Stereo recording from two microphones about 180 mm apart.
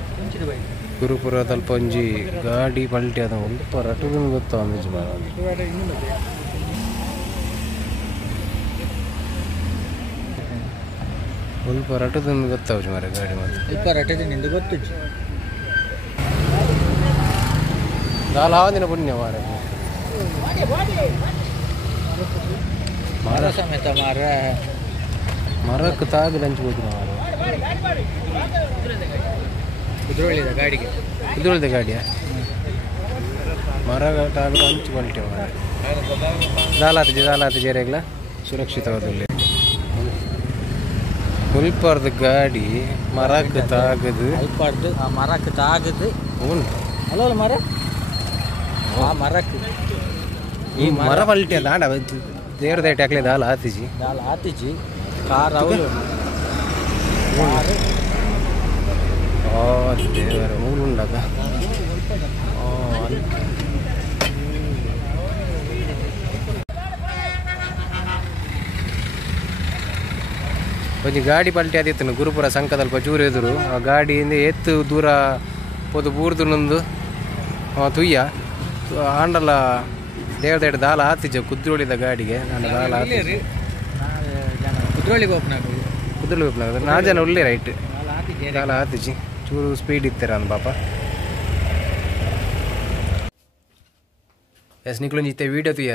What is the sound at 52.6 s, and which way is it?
Speech, 5° right (ahead or behind).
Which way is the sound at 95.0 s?
Centre (ahead or behind).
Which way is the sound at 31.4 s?
5° right (ahead or behind).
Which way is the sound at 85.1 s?
90° right.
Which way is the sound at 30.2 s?
85° right.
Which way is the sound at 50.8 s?
30° left (ahead or behind).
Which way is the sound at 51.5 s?
15° left (ahead or behind).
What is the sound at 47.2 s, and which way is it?
Speech, 25° left (ahead or behind).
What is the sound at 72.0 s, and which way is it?
Speech, centre (ahead or behind).